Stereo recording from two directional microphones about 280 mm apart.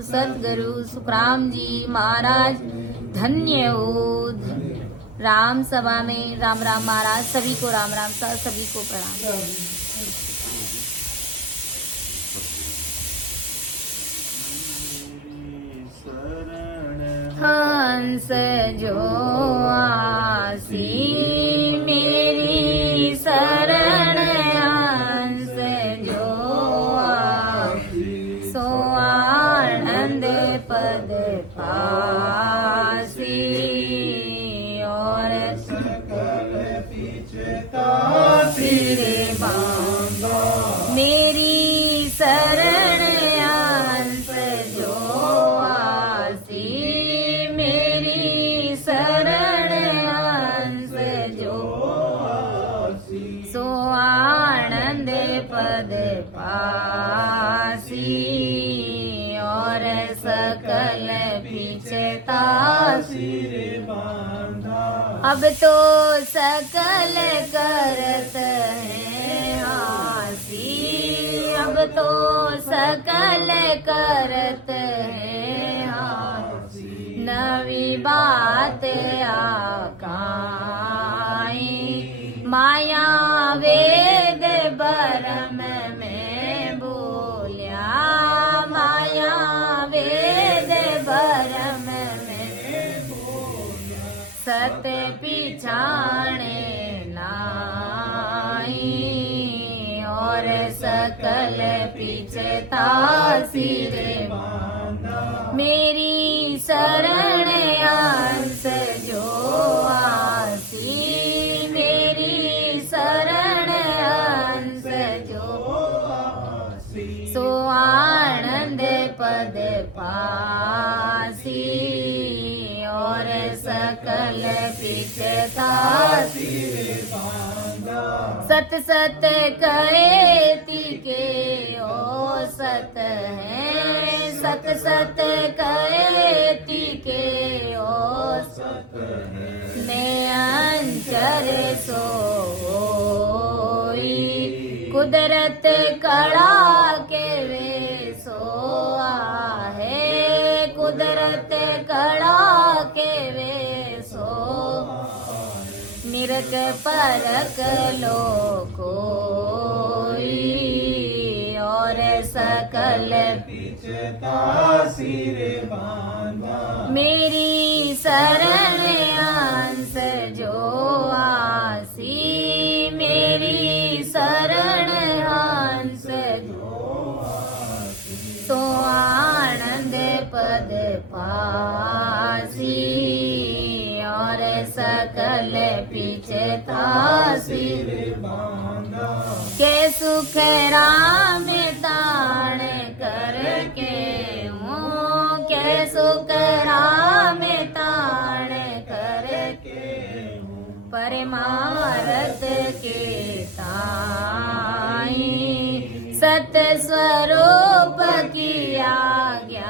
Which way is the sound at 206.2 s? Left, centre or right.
Centre.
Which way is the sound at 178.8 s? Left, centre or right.
Centre.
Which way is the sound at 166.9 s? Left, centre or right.
Centre.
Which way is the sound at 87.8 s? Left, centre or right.
Centre.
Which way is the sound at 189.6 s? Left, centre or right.
Centre.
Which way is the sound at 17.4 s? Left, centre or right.
Centre.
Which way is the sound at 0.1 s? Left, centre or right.
Centre.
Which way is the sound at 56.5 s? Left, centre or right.
Centre.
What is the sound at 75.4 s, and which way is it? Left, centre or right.
Music, centre.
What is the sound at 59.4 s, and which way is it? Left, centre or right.
Chant, centre.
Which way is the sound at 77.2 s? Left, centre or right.
Centre.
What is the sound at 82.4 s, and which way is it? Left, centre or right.
Music, centre.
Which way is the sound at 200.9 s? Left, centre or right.
Centre.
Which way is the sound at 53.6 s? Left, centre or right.
Centre.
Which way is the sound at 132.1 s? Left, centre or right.
Centre.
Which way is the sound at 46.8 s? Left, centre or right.
Centre.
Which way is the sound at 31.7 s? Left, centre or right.
Centre.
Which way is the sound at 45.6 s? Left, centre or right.
Centre.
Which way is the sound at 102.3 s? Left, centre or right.
Centre.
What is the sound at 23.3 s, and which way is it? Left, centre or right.
Carnatic music, centre.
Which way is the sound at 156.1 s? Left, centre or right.
Centre.